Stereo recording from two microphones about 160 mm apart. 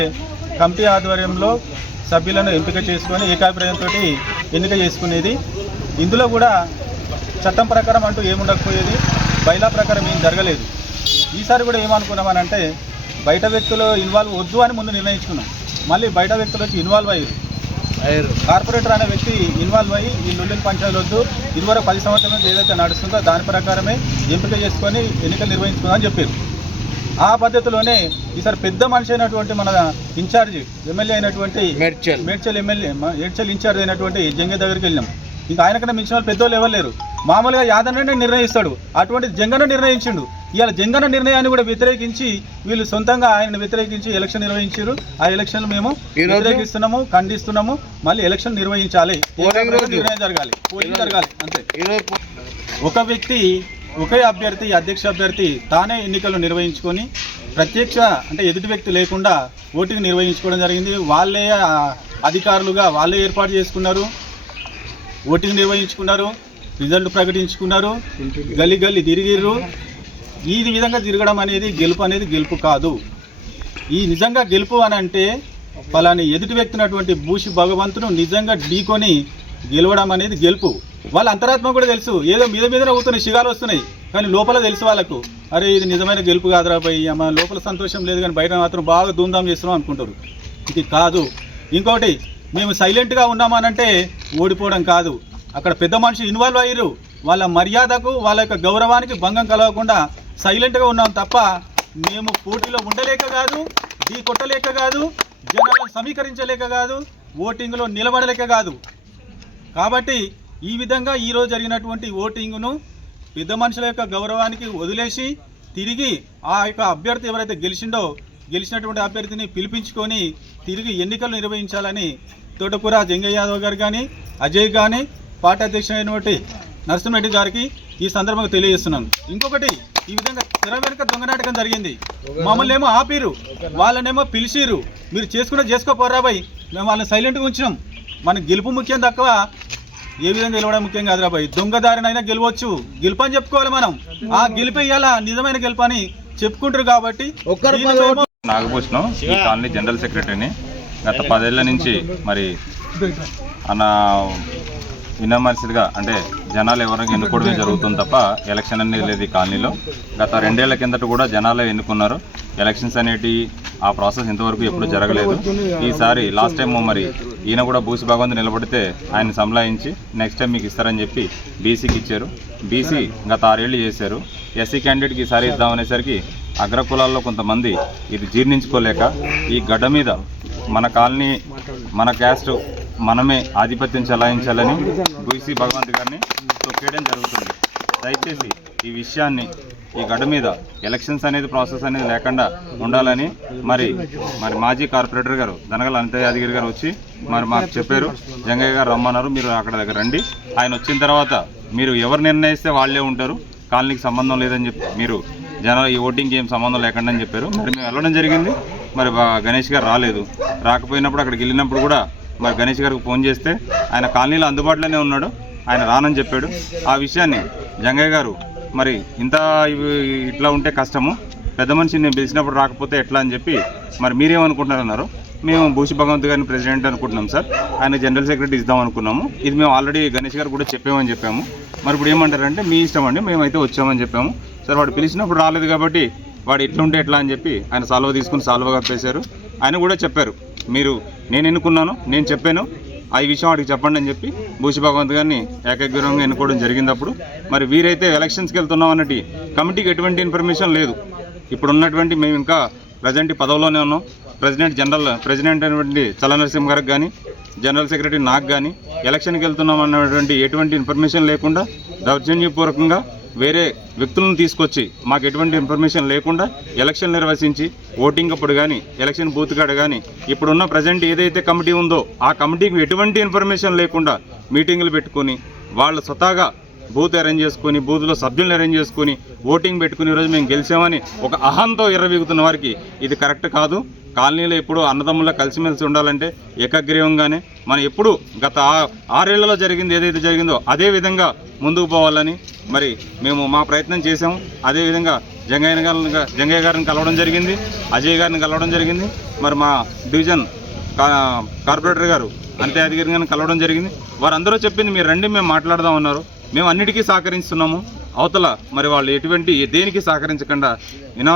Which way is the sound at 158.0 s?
20° right (ahead or behind).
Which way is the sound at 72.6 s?
25° right (ahead or behind).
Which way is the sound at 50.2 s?
20° right (ahead or behind).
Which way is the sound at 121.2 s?
25° right (ahead or behind).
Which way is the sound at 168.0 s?
20° right (ahead or behind).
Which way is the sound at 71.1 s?
30° right (ahead or behind).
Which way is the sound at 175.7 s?
10° right (ahead or behind).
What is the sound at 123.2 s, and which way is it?
Speech, 25° right (ahead or behind).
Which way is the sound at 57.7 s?
20° right (ahead or behind).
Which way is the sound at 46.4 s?
20° right (ahead or behind).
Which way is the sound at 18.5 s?
20° right (ahead or behind).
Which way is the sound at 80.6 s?
5° right (ahead or behind).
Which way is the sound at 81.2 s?
25° right (ahead or behind).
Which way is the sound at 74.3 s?
30° right (ahead or behind).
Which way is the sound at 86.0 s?
30° right (ahead or behind).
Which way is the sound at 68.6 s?
30° right (ahead or behind).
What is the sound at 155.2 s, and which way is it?
Speech, 15° right (ahead or behind).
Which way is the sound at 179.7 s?
25° right (ahead or behind).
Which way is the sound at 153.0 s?
30° left (ahead or behind).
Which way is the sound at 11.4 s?
20° right (ahead or behind).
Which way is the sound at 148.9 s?
15° right (ahead or behind).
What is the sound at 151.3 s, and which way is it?
Speech, 15° right (ahead or behind).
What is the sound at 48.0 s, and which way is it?
A man's voice, 20° right (ahead or behind).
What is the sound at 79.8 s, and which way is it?
A man's voice, 30° right (ahead or behind).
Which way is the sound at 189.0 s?
15° right (ahead or behind).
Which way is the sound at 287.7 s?
25° right (ahead or behind).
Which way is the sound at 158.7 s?
5° right (ahead or behind).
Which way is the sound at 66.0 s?
30° right (ahead or behind).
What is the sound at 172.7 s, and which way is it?
Speech, 20° right (ahead or behind).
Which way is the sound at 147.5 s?
60° left (ahead or behind).